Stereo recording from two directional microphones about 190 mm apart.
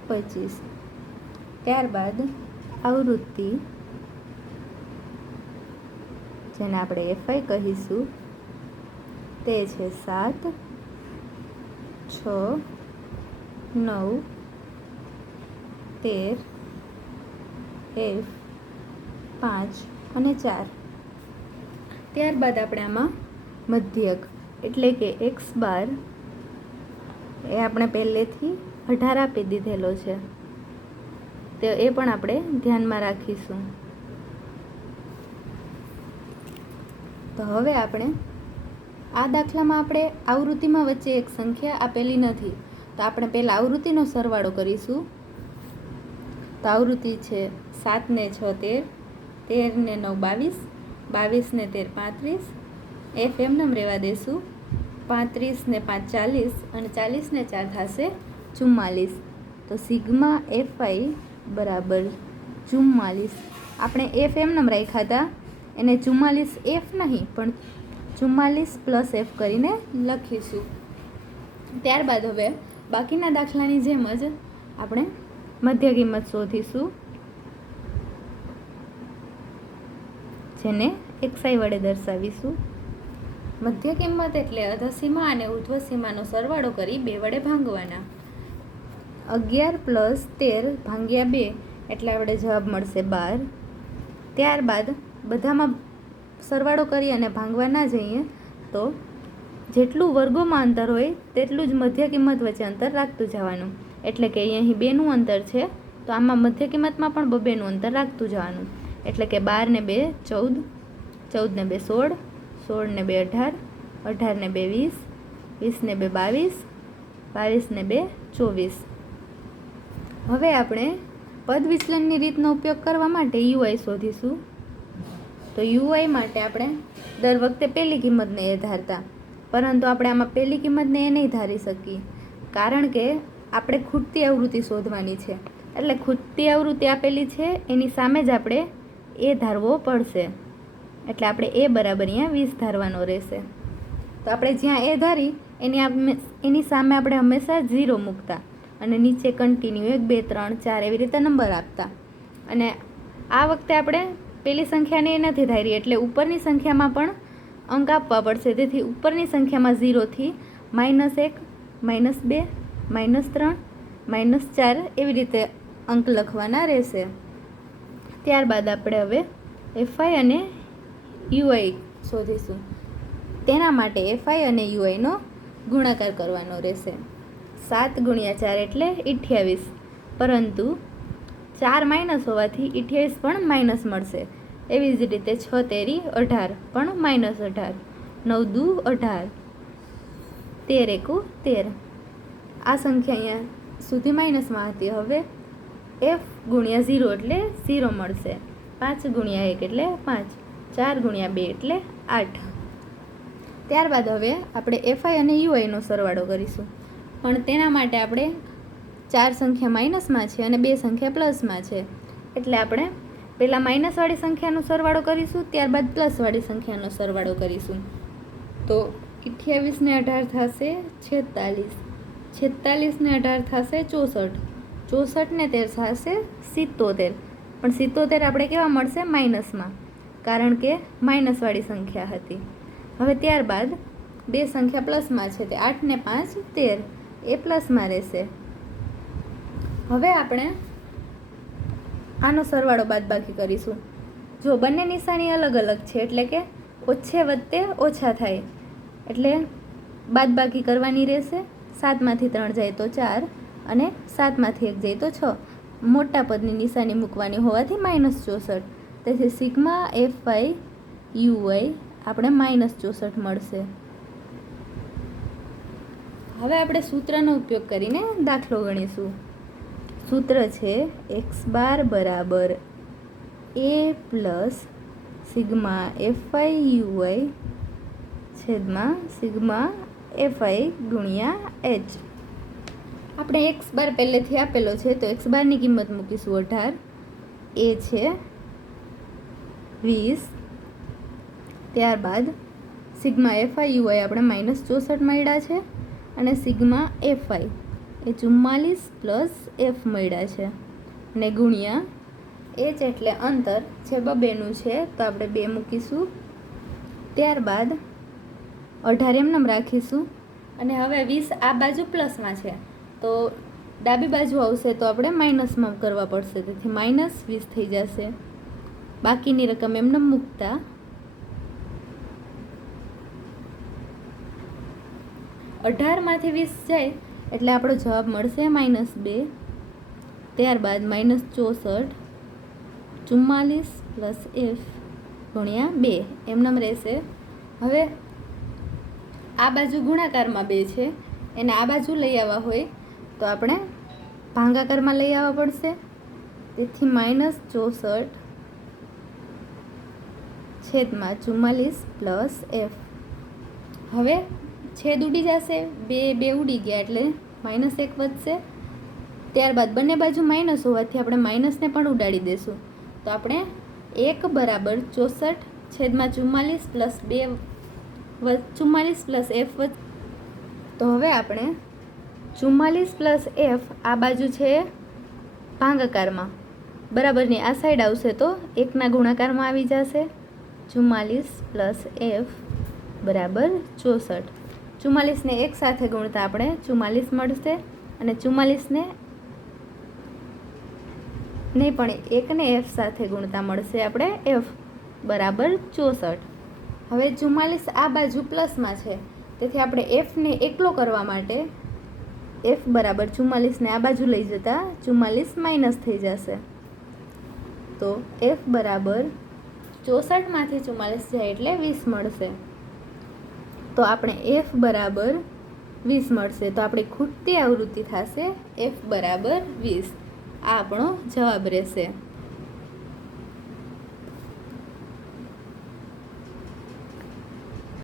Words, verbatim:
પચીસ. ત્યારબાદ આવૃત્તિ, જેને આપણે એફઆઈ કહીશું, તે છે સાત, છ, નવ, તેર, એફ, પાંચ અને ચાર. ત્યારબાદ આપણે આમાં મધ્યક એટલે કે એક્સ બાર એ આપણે પહેલેથી અઢાર આપી દીધેલો છે, તો એ પણ આપણે ધ્યાનમાં રાખીશું. તો હવે આપણે આ દાખલામાં આપણે આવૃત્તિમાં વચ્ચે એક સંખ્યા આપેલી નથી, તો આપણે પહેલાં આવૃત્તિનો સરવાળો કરીશું. તો આવૃત્તિ છે સાત ને છ તેર, તેર ને નવ બાવીસ, બાવીસ ને તેર પાંત્રીસ, એફ એમનેમ રહેવા દેશું, પાંત્રીસ ને પાંચ ચાલીસ અને ચાલીસ ને ચાર થશે ચુમ્માલીસ. તો સિગ્મા એફઆઈ બરાબર ચુમ્માલીસ. આપણે એફ એમનેમ રાખ્યા હતા, એને ચુમ્માલીસ એફ નહીં પણ ચુમ્માલીસ પ્લસ એફ કરીને લખીશું. ત્યારબાદ હવે બાકીના દાખલાની જેમ જ આપણે મધ્ય કિંમત શોધીશું, જેને એક્સઆઈ વડે દર્શાવીશું. મધ્ય કિંમત એટલે અધસીમા અને ઉર્ધ્વસીમાનો સરવાળો કરી બે વડે ભાંગવાના. અગિયાર પ્લસ તેર ભાંગ્યા બે એટલે આપણે જવાબ મળશે બાર. ત્યારબાદ બધામાં સરવાળો કરી અને ભાંગવા ના જઈએ તો જેટલું વર્ગોમાં અંતર હોય તેટલું જ મધ્ય કિંમત વચ્ચે અંતર રાખતું જવાનું. એટલે કે અહીં બેનું અંતર છે, તો આમાં મધ્ય કિંમતમાં પણ બબેનું અંતર રાખતું જવાનું. એટલે કે બાર ને બે ચૌદ, ચૌદ ને બે સોળ, સોળ ને બે અઢાર, અઢાર ને બે વીસ, વીસ ને બે બાવીસ, બાવીસ ને બે ચોવીસ. હવે આપણે પદ વિચલનની રીતનો ઉપયોગ કરવા માટે યુઆઈ શોધીશું. તો યુઆઈ માટે આપણે દર વખતે પહેલી કિંમતને એ ધારતા, પરંતુ આપણે આમાં પહેલી કિંમતને એ નહીં ધારી શકીએ, કારણ કે આપણે ખૂટતી આવૃત્તિ શોધવાની છે. એટલે ખૂટતી આવૃત્તિ આપેલી છે એની સામે જ આપણે એ ધારવો પડશે. એટલે આપણે એ બરાબર અહીંયા વીસ ધારવાનો રહેશે. તો આપણે જ્યાં એ ધારી એની એની સામે આપણે હંમેશા ઝીરો મૂકતા અને નીચે કન્ટિન્યુ એક બે ત્રણ ચાર એવી રીતે નંબર આપતા. અને આ વખતે આપણે પેલી સંખ્યાને એ નથી ધારી, એટલે ઉપરની સંખ્યામાં પણ અંક આપવા પડશે. તેથી ઉપરની સંખ્યામાં ઝીરોથી માઇનસ એક, માઇનસ બે, માઇનસ ત્રણ, માઇનસ ચાર એવી રીતે અંક લખવાના રહેશે. ત્યારબાદ આપણે હવે એફઆઈ અને યુઆઈ શોધીશું. તેના માટે એફઆઈ અને યુઆઈનો ગુણાકાર કરવાનો રહેશે. સાત ગુણ્યા ચાર એટલે અઠ્યાવીસ, પરંતુ ચાર માઇનસ હોવાથી અઠ્યાવીસ પણ માઇનસ મળશે. એવી જ રીતે છ તેરી અઢાર પણ માઇનસ અઢાર, નવ દુ અઢાર, તેર એકુ તેર. આ સંખ્યા અહીંયા સુધી માઇનસમાં હતી. હવે એફ ગુણ્યા ઝીરો એટલે ઝીરો મળશે. પાંચ ગુણ્યા એક એટલે પાંચ, ચાર ગુણ્યા બે એટલે આઠ. ત્યારબાદ હવે આપણે એફઆઈ અને યુઆઈનો સરવાળો કરીશું, પણ તેના માટે આપણે ચાર સંખ્યા માઇનસમાં છે અને બે સંખ્યા પ્લસમાં છે. એટલે આપણે પહેલાં માઇનસવાળી સંખ્યાનો સરવાળો કરીશું, ત્યારબાદ પ્લસવાળી સંખ્યાનો સરવાળો કરીશું. તો અઠ્યાવીસને અઢાર થશે છેતાલીસ, છેતાલીસને અઢાર થશે ચોસઠ, ચોસઠને તેર થશે સિત્તોતેર. પણ સિત્તોતેર આપણે કેવા મળશે? માઇનસમાં, કારણ કે માઇનસવાળી સંખ્યા હતી. હવે ત્યારબાદ બે સંખ્યા પ્લસમાં છે, તે આઠ ને પાંચ તેર, એ પ્લસમાં રહેશે. હવે આપણે આનો સરવાળો બાદબાકી કરીશું. જો બંને નિશાની અલગ અલગ છે એટલે કે ઓછે વત્તે ઓછા થાય એટલે બાદબાકી કરવાની રહેશે. સાતમાંથી ત્રણ જાય તો ચાર અને સાતમાંથી એક જાય તો છ. મોટા પદની નિશાની મૂકવાની હોવાથી માઇનસ ચોસઠ. તેથી sigma F why you Y આપણે માઇનસ ચોસઠ મળશે. હવે આપણે સૂત્રનો ઉપયોગ કરીને દાખલો ગણીશું. સૂત્ર છે એક્સ બાર બરાબર એ plus sigma F why you Y છેદમાં સિગ્મા એફ વાય ગુણ્યા એચ. આપણે એક્સ બાર પહેલેથી આપેલો છે તો એક્સ બારની કિંમત મૂકીશું અઢાર, એ છે વીસ. ત્યારબાદ sigma F why you Y આપણે માઇનસ ચોસઠ મળ્યા છે અને સિગ્મા એફ વાય એ ચુમ્માલીસ પ્લસ એફ મળ્યા છે અને ગુણ્યા એચ એટલે અંતર છે બબેનું છે તો આપણે બે મૂકીશું. ત્યારબાદ અઢાર એમનેમ રાખીશું અને હવે વીસ આ બાજુ પ્લસમાં છે તો ડાબી બાજુ આવશે તો આપણે માઇનસમાં કરવા પડશે. તેથી માઇનસ વીસ થઈ જશે. બાકીની રકમ એમને મૂકતા અઢારમાંથી વીસ જાય એટલે આપણો જવાબ મળશે માઇનસ બે. ત્યારબાદ માઇનસ ચોસઠ ચુમ્માલીસ પ્લસ એફ ગુણ્યા બે એમનેમ રહેશે. હવે આ બાજુ ગુણાકારમાં બે છે એને આ બાજુ લઈ આવવા હોય તો આપણે ભાગાકારમાં લઈ આવવા પડશે. તેથી માઇનસ ચોસઠ છેદમાં ચુમ્માલીસ પ્લસ એફ. હવે છેદ ઉડી જશે, બે બે ઉડી ગયા એટલે માઇનસ એક વધશે. ત્યારબાદ બંને બાજુ માઇનસ હોવાથી આપણે માઇનસને પણ ઉડાડી દઈશું તો આપણે એક બરાબર ચોસઠ છેદમાં ચુમ્માલીસ પ્લસ બે ચુમ્માલીસ પ્લસ એફ વધ. તો હવે આપણે ચુમ્માલીસ પ્લસ એફ આ બાજુ છે ભાગાકારમાં, બરાબરની આ સાઈડ આવશે તો એકના ગુણાકારમાં આવી જશે. ચુમ્માલીસ પ્લસ એફ બરાબર ચોસઠ. ચુમ્માલીસને એક સાથે ગુણતા આપણે ચુમ્માલીસ મળશે અને ચુમ્માલીસને નહીં પણ એકને એફ સાથે ગુણતા મળશે આપણે એફ બરાબર ચોસઠ. હવે ચુમ્માલીસ આ બાજુ પ્લસમાં છે તેથી આપણે એફને એકલો કરવા માટે એફ બરાબર ચુમ્માલીસને આ બાજુ લઈ જતા ચુમ્માલીસ માઇનસ થઈ જશે. તો એફ બરાબર ચોસઠમાંથી ચુમ્માલીસ જાય એટલે વીસ મળશે. તો આપણે એફ બરાબર વીસ મળશે. તો આપણી ખૂટતી આવૃત્તિ થશે એફ બરાબર વીસ. આ આપણો જવાબ રહેશે.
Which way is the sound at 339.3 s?
30° right (ahead or behind).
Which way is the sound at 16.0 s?
20° right (ahead or behind).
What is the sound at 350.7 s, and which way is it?
A woman's voice, 20° right (ahead or behind).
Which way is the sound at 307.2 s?
20° right (ahead or behind).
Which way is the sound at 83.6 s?
20° right (ahead or behind).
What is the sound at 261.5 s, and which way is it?
A woman's voice, 20° right (ahead or behind).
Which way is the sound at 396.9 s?
20° right (ahead or behind).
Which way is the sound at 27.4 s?
15° right (ahead or behind).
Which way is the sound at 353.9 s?
25° right (ahead or behind).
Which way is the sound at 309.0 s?
20° right (ahead or behind).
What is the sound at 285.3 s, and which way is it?
A woman's voice, 20° right (ahead or behind).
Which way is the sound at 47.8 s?
25° right (ahead or behind).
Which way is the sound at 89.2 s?
15° right (ahead or behind).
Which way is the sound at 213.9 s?
5° right (ahead or behind).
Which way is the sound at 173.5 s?
15° right (ahead or behind).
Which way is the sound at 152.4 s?
10° right (ahead or behind).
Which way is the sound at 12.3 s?
Centre (ahead or behind).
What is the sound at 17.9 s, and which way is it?
Speech, 25° right (ahead or behind).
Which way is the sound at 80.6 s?
10° right (ahead or behind).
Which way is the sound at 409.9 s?
25° right (ahead or behind).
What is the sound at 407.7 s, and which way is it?
A woman's voice, 15° right (ahead or behind).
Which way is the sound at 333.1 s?
25° right (ahead or behind).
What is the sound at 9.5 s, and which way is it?
A woman's voice, 15° right (ahead or behind).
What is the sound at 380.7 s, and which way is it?
A woman's voice, centre (ahead or behind).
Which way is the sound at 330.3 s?
25° right (ahead or behind).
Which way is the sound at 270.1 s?
10° right (ahead or behind).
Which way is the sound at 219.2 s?
25° right (ahead or behind).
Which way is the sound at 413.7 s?
15° right (ahead or behind).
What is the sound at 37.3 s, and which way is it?
A woman's voice, 15° right (ahead or behind).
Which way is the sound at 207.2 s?
30° right (ahead or behind).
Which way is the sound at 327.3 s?
20° right (ahead or behind).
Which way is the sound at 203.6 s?
20° right (ahead or behind).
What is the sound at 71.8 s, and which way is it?
A woman's voice, 25° right (ahead or behind).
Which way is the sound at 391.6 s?
10° right (ahead or behind).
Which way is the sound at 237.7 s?
15° right (ahead or behind).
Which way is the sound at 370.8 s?
20° right (ahead or behind).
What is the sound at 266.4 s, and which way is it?
A woman's voice, 30° right (ahead or behind).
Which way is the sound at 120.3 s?
15° right (ahead or behind).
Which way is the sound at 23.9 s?
20° right (ahead or behind).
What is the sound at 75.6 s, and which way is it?
A woman's voice, 10° right (ahead or behind).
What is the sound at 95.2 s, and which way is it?
A woman's voice, 15° right (ahead or behind).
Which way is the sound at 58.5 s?
15° right (ahead or behind).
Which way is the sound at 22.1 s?
35° right (ahead or behind).